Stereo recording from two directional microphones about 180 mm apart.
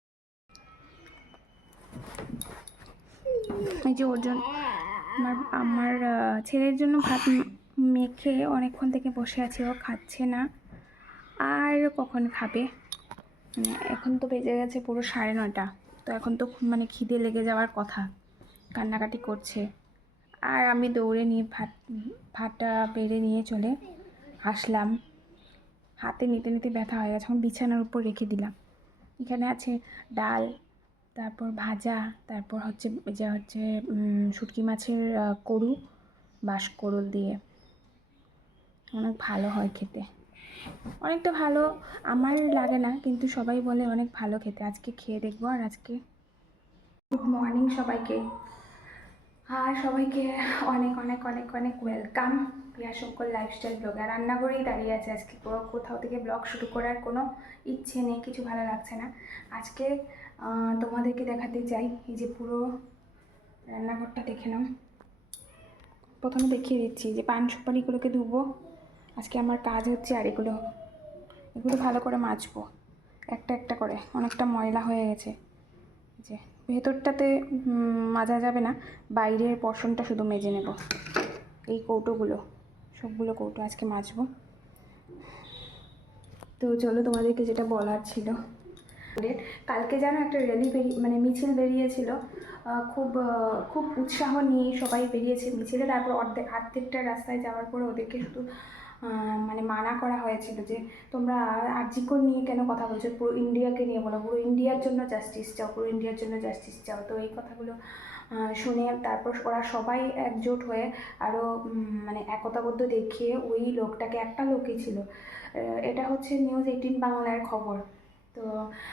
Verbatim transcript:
এই যে ওর জন্য আমার আমার ছেলের জন্য ভাত মেখে অনেকক্ষণ থেকে বসে আছে, ও খাচ্ছে না। আর কখন খাবে, মানে এখন তো বেজে গেছে পুরো সাড়ে নয়টা, তো এখন তো মানে খিদে লেগে যাওয়ার কথা, কান্নাকাটি করছে। আর আমি দৌড়ে নিয়ে ভাত ভাতটা বেড়ে নিয়ে চলে আসলাম। হাতে নিতে নিতে ব্যথা হয়ে গেছে, এখন বিছানার উপর রেখে দিলাম। এখানে আছে ডাল, তারপর ভাজা, তারপর হচ্ছে যে হচ্ছে শুটকি মাছের করু, বাঁশকরুল দিয়ে, অনেক ভালো হয় খেতে, অনেকটা ভালো আমার লাগে না, কিন্তু সবাই বলে অনেক ভালো খেতে। আজকে খেয়ে দেখবো। আর আজকে গুড মর্নিং সবাইকে, আর সবাইকে অনেক অনেক অনেক অনেক ওয়েলকাম প্রিয়াশঙ্কর লাইফস্টাইল ব্লগে। রান্নাঘরেই দাঁড়িয়ে আছে আজকে, কোথাও থেকে ব্লগ শুরু করার কোনো ইচ্ছে নেই, কিছু ভালো লাগছে না। আজকে তোমাদেরকে দেখাতে চাই, এই যে পুরো রান্নাঘরটা দেখে নাও। প্রথমে দেখিয়ে দিচ্ছি যে পান সুপারিগুলোকে ধুবো। আজকে আমার কাজ হচ্ছে, আর এগুলো এগুলো ভালো করে মাজবো একটা একটা করে, অনেকটা ময়লা হয়ে গেছে। যে ভেতরটাতে মাজা যাবে না, বাইরের পশনটা শুধু মেজে নেব। এই কৌটোগুলো, সবগুলো কৌটো আজকে মাজবো। তো চলো, তোমাদেরকে যেটা বলার ছিল, কালকে যেন একটা র্যালি বেরিয়ে মানে মিছিল বেরিয়েছিল, খুব খুব উৎসাহ নিয়ে সবাই বেরিয়েছে মিছিলে। তারপর অর্ধেক আর্ধেকটা রাস্তায় যাওয়ার পরে ওদেরকে শুধু মানে মানা করা হয়েছিল যে তোমরা আরজিকর নিয়ে কেন কথা বলছো, পুরো ইন্ডিয়াকে নিয়ে বলো, পুরো ইন্ডিয়ার জন্য জাস্টিস চাও, পুরো ইন্ডিয়ার জন্য জাস্টিস চাও। তো এই কথাগুলো শুনে তারপর ওরা সবাই একজোট হয়ে আরও মানে একতাবদ্ধ দেখিয়ে ওই লোকটাকে, একটা লোকই ছিল, এটা হচ্ছে নিউজ এইটিন বাংলার খবর। তো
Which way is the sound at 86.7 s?
5° left (ahead or behind).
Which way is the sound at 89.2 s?
Centre (ahead or behind).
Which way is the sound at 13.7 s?
10° right (ahead or behind).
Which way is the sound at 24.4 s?
20° right (ahead or behind).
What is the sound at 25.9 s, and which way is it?
A woman's voice, 25° right (ahead or behind).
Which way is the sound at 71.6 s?
15° right (ahead or behind).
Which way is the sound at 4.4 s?
55° left (ahead or behind).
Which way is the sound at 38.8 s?
20° right (ahead or behind).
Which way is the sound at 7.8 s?
10° right (ahead or behind).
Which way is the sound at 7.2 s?
5° left (ahead or behind).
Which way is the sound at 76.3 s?
20° right (ahead or behind).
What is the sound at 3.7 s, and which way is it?
Speech, 20° right (ahead or behind).